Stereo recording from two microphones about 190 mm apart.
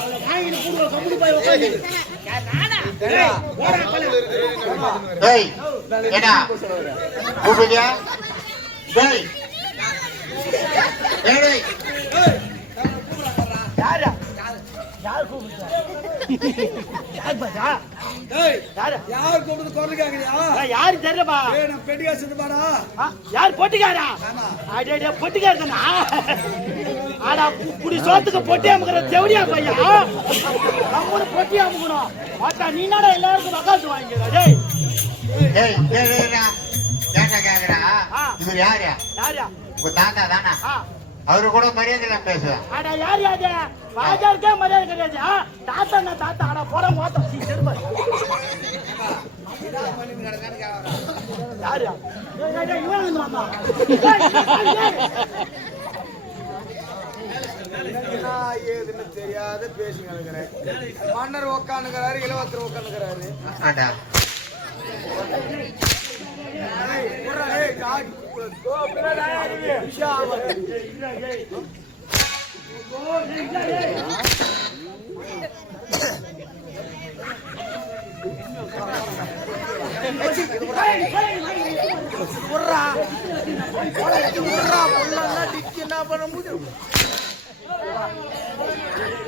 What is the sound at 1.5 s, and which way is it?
Speech, 60° right (ahead or behind).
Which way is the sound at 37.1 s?
55° left (ahead or behind).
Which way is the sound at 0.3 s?
55° right (ahead or behind).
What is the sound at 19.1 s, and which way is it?
A man's voice, 50° left (ahead or behind).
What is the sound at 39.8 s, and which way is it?
A man's voice, 55° left (ahead or behind).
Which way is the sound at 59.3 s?
5° right (ahead or behind).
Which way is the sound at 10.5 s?
55° left (ahead or behind).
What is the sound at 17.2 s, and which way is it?
Speech, centre (ahead or behind).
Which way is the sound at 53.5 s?
35° right (ahead or behind).